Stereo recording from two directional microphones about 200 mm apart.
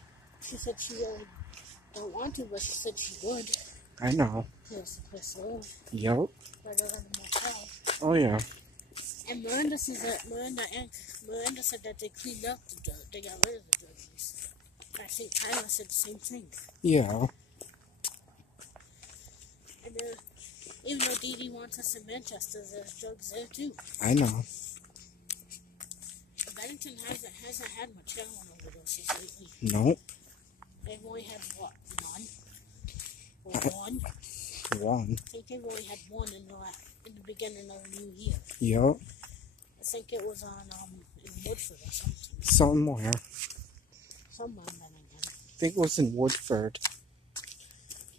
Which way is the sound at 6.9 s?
30° left (ahead or behind).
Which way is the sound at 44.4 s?
40° left (ahead or behind).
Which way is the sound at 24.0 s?
35° left (ahead or behind).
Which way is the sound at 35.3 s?
65° left (ahead or behind).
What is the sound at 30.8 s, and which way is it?
Speech, 60° left (ahead or behind).